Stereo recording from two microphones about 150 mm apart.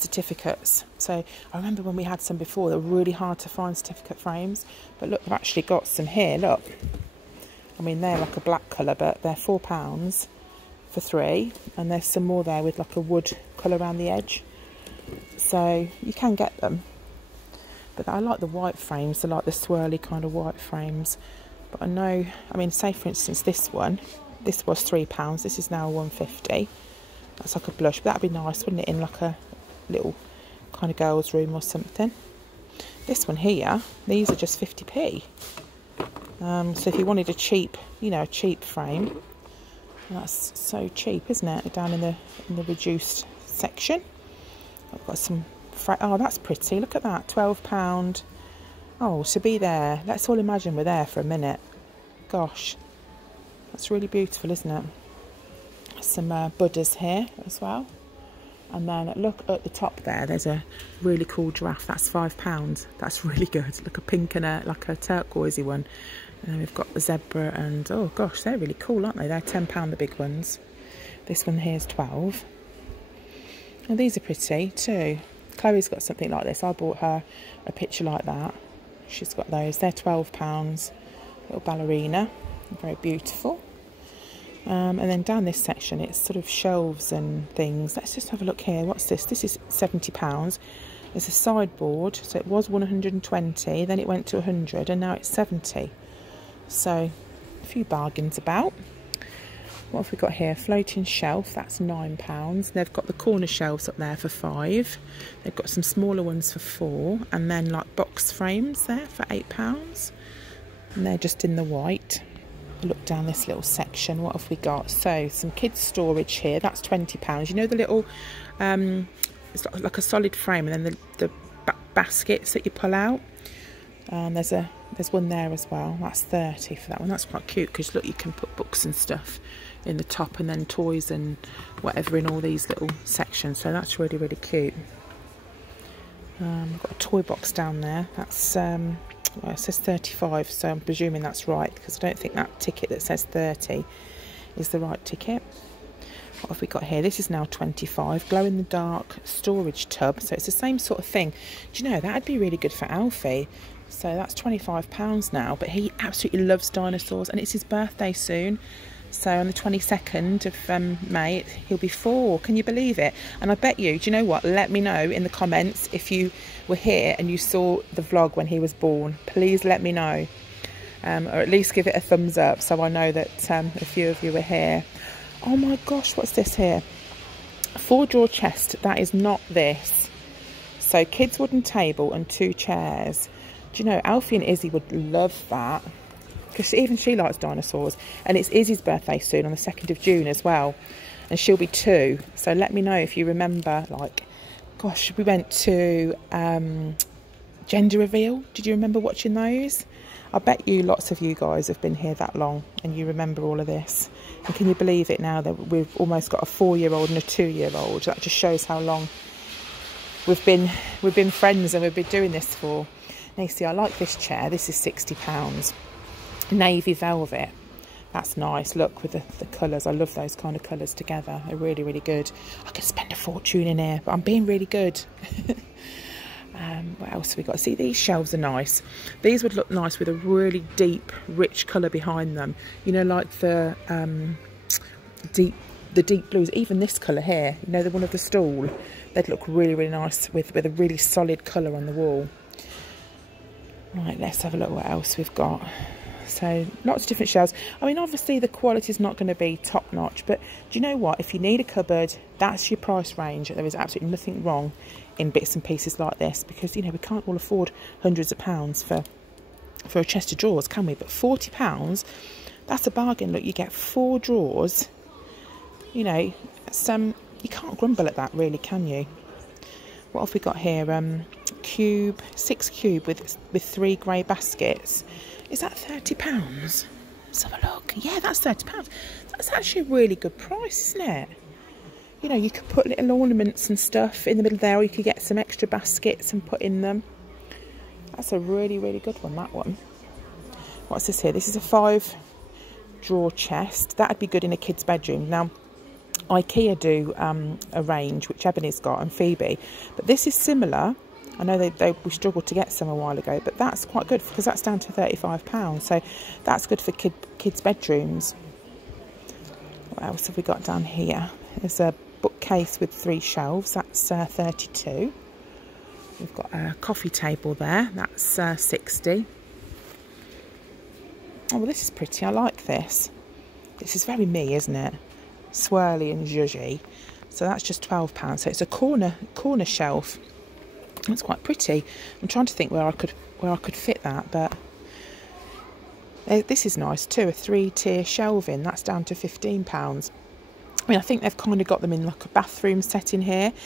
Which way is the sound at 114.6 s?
5° left (ahead or behind).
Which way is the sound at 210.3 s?
15° left (ahead or behind).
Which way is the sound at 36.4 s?
10° left (ahead or behind).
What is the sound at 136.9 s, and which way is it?
Speech, 5° left (ahead or behind).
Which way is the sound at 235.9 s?
30° left (ahead or behind).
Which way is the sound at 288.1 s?
15° left (ahead or behind).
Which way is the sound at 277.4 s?
25° right (ahead or behind).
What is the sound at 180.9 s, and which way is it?
Speech, 15° left (ahead or behind).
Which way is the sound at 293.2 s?
15° left (ahead or behind).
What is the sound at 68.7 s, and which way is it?
Speech, 15° left (ahead or behind).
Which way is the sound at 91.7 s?
5° left (ahead or behind).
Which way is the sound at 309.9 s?
15° left (ahead or behind).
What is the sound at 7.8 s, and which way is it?
Speech, 15° left (ahead or behind).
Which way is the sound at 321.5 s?
10° left (ahead or behind).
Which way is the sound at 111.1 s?
20° right (ahead or behind).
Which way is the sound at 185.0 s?
25° left (ahead or behind).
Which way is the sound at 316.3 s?
15° left (ahead or behind).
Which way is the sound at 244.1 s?
5° left (ahead or behind).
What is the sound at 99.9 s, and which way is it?
Speech, 15° left (ahead or behind).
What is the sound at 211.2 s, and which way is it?
A woman's voice, centre (ahead or behind).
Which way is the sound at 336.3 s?
5° left (ahead or behind).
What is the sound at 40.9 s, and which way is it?
Speech, 10° left (ahead or behind).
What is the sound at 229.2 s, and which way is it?
Speech, 10° left (ahead or behind).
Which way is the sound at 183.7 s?
10° left (ahead or behind).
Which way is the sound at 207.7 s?
15° right (ahead or behind).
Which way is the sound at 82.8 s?
10° right (ahead or behind).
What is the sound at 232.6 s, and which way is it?
Speech, 30° left (ahead or behind).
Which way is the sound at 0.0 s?
5° left (ahead or behind).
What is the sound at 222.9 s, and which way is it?
A woman's voice, 5° left (ahead or behind).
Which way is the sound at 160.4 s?
5° left (ahead or behind).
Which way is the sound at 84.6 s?
5° left (ahead or behind).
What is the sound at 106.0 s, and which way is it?
Speech, 5° right (ahead or behind).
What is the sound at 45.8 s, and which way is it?
Speech, 5° left (ahead or behind).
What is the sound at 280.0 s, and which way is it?
Speech, 5° left (ahead or behind).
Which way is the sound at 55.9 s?
5° left (ahead or behind).